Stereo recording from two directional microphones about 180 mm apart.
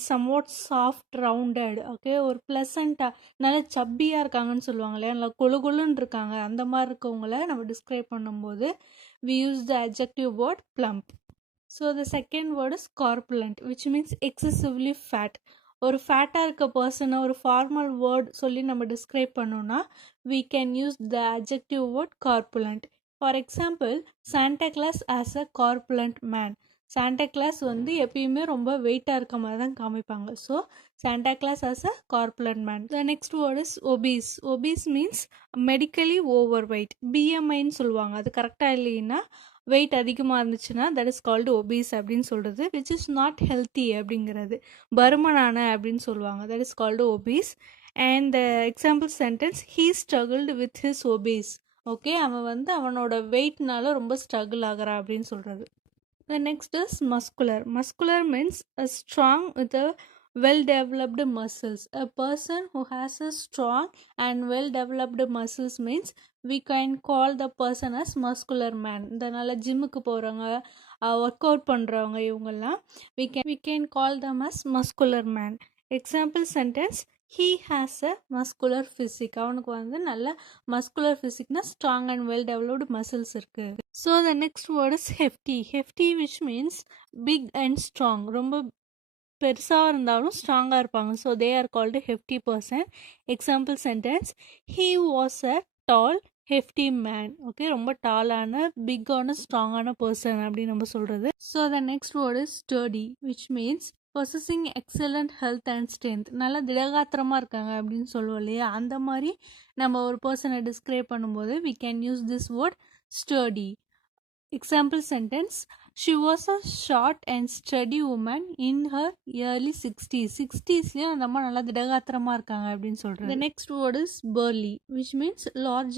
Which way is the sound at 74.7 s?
45° right (ahead or behind).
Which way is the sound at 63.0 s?
25° right (ahead or behind).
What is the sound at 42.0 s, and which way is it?
Speech, 55° right (ahead or behind).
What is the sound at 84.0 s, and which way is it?
Speech, 45° right (ahead or behind).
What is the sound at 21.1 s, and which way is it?
Speech, 30° right (ahead or behind).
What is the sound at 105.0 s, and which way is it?
A woman's voice, 25° right (ahead or behind).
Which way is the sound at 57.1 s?
45° right (ahead or behind).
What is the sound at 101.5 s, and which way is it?
A woman's voice, 35° right (ahead or behind).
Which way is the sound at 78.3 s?
25° right (ahead or behind).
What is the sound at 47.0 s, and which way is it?
A woman's voice, 55° right (ahead or behind).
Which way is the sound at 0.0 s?
40° right (ahead or behind).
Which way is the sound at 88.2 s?
30° right (ahead or behind).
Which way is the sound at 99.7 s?
45° right (ahead or behind).